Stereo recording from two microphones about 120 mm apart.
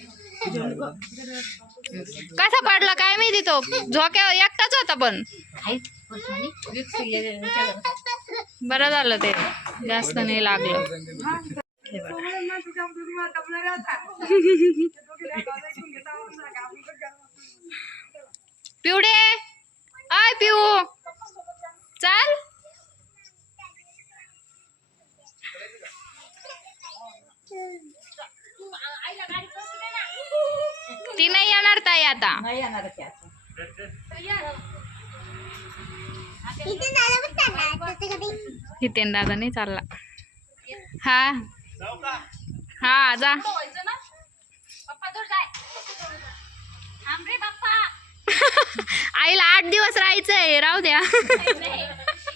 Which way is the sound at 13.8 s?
10° left (ahead or behind).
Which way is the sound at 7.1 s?
40° left (ahead or behind).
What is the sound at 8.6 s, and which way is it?
A woman's voice, 5° right (ahead or behind).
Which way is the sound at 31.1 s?
Centre (ahead or behind).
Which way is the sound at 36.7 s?
60° left (ahead or behind).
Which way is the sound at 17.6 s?
5° left (ahead or behind).